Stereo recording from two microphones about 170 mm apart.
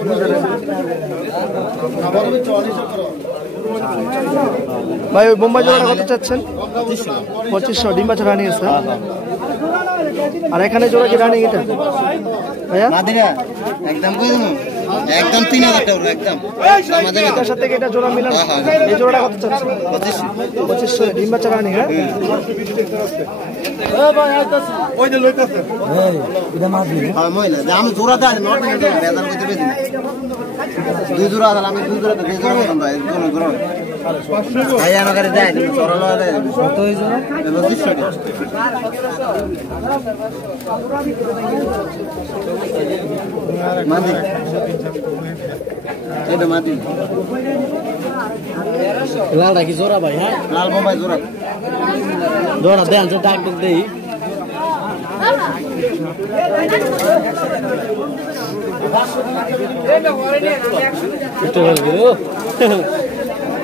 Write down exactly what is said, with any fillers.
ভাই ওই বোম্বাই জোড়াটা কত চাচ্ছেন? পঁচিশশো। ডিম বাচ্চা রানিং আছে। আর এখানে জোড়া কি রানিং এটা ভাইয়া? একদম একদম তিন হাজার টাকা একদম। এটার সাথে এটা জোড়া মিলান। এই জোড়াটা কত চাচ্ছেন? পঁচিশশো। পঁচিশশো। ডিম বাচ্চা রানিং। হ্যাঁ আমি জোড়া দেয় দুই জোড়া আমি দুই জোড়া দুই জোড়া লাল রাখি জোড়া ভাই। হ্যাঁ লাল বোম্বাই জোড়া জোড়া দেন ডাক ডাক দেই।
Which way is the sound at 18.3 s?
75° left (ahead or behind).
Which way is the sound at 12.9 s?
50° left (ahead or behind).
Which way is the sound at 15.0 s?
85° left.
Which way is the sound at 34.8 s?
15° left (ahead or behind).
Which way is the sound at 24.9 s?
70° right (ahead or behind).